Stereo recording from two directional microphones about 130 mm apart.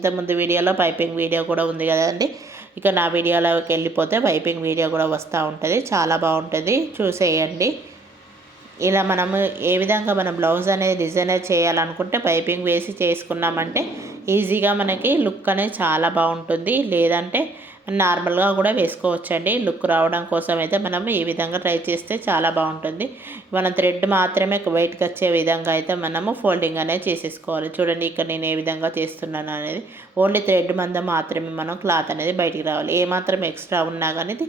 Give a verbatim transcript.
ఇంతకుముందు వీడియోలో piping video కూడా ఉంది కదండి. ఇక నా వీడియోలోకి వెళ్ళిపోతే పైపింగ్ వీడియో కూడా వస్తూ ఉంటుంది, చాలా బాగుంటుంది, చూసేయండి. ఇలా మనము ఏ విధంగా మనం బ్లౌజ్ అనేది డిజైనర్ చేయాలనుకుంటే పైపింగ్ వేసి చేసుకున్నామంటే ఈజీగా మనకి లుక్ అనేది చాలా బాగుంటుంది. లేదంటే నార్మల్గా కూడా వేసుకోవచ్చండి. లుక్ రావడం కోసం అయితే మనం ఈ విధంగా ట్రై చేస్తే చాలా బాగుంటుంది. మనం థ్రెడ్ మాత్రమే బయటకు వచ్చే విధంగా అయితే మనము ఫోల్డింగ్ అనేది చేసేసుకోవాలి. చూడండి ఇక్కడ నేను ఏ విధంగా చేస్తున్నాను అనేది. ఓన్లీ థ్రెడ్ మందం మాత్రమే మనం క్లాత్ అనేది బయటికి రావాలి. ఏమాత్రం ఎక్స్ట్రా ఉన్నా కానీ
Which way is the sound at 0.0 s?
20° right (ahead or behind).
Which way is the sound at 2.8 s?
15° right (ahead or behind).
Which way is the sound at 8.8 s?
20° right (ahead or behind).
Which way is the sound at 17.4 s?
15° right (ahead or behind).